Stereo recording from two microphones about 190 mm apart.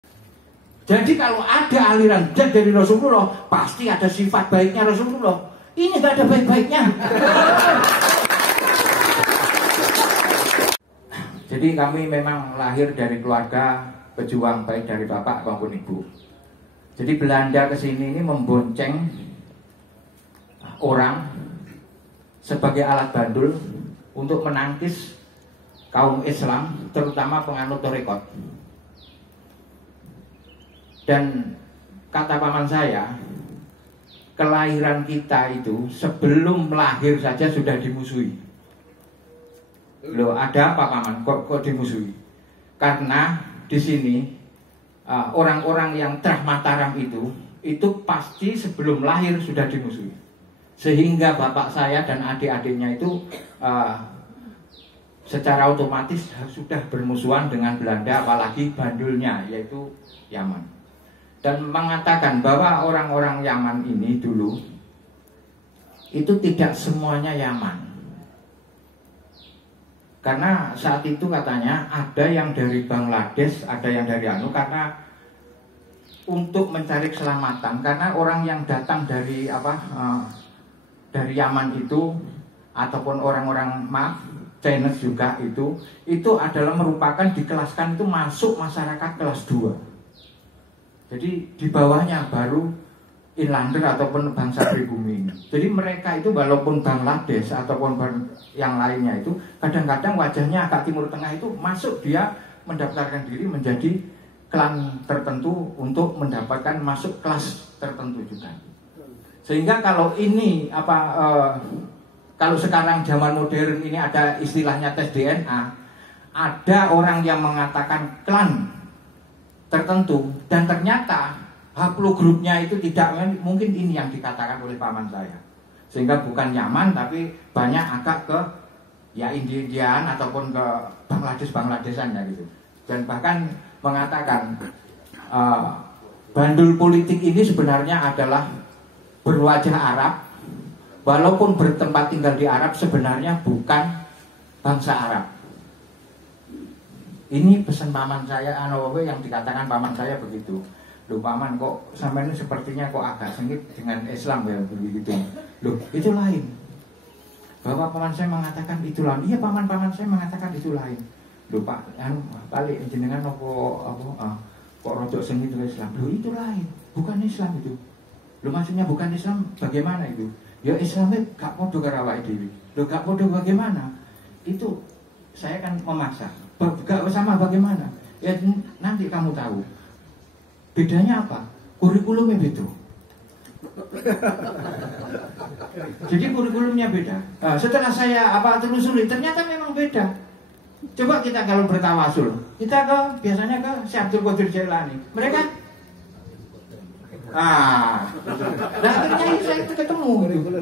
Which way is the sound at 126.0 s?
35° left (ahead or behind).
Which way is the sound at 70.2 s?
35° left (ahead or behind).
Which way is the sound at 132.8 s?
35° left (ahead or behind).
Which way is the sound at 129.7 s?
35° left (ahead or behind).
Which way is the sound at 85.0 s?
40° left (ahead or behind).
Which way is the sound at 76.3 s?
35° left (ahead or behind).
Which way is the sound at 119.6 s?
30° left (ahead or behind).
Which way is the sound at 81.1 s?
30° left (ahead or behind).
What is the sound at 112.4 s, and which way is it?
A man's voice, 30° left (ahead or behind).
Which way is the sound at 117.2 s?
30° left (ahead or behind).